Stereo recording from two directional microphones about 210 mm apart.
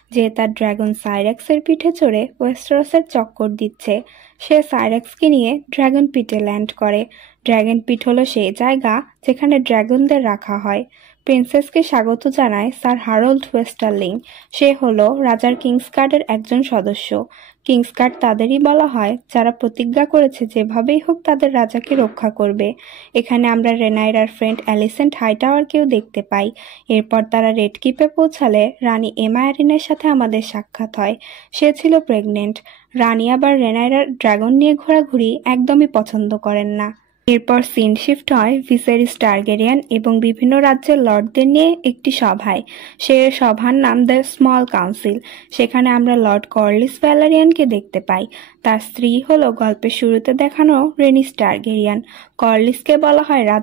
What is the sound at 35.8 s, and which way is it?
Speech, 35° right (ahead or behind).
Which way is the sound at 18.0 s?
40° right (ahead or behind).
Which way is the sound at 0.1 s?
35° right (ahead or behind).